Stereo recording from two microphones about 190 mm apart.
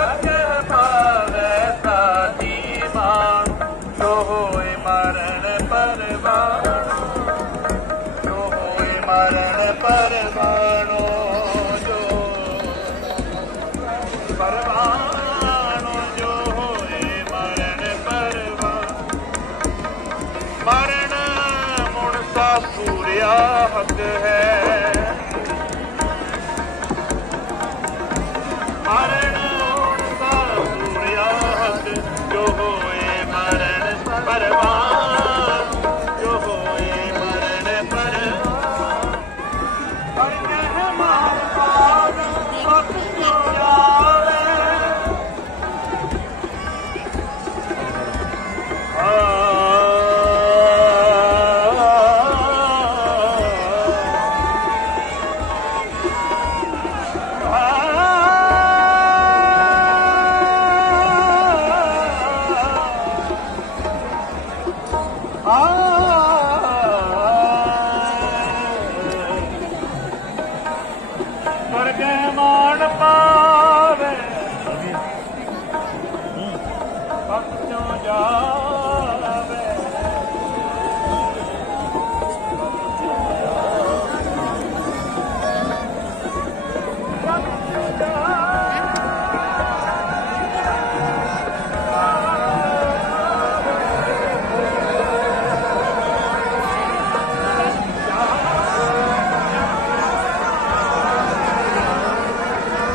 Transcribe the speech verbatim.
हक है मरण का सूर्या हक जो होए मरण परवान जो होए मरण परवान पर मेहमान वक्त जावे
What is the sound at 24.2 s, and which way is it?
Music, 10° right (ahead or behind).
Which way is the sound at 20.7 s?
5° right (ahead or behind).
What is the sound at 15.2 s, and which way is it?
Music, 15° right (ahead or behind).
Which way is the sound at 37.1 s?
10° right (ahead or behind).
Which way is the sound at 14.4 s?
15° right (ahead or behind).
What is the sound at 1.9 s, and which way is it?
Music, 5° right (ahead or behind).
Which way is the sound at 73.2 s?
10° right (ahead or behind).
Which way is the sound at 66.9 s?
15° right (ahead or behind).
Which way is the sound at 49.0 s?
5° right (ahead or behind).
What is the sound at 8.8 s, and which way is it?
Music, 15° right (ahead or behind).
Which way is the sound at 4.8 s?
10° right (ahead or behind).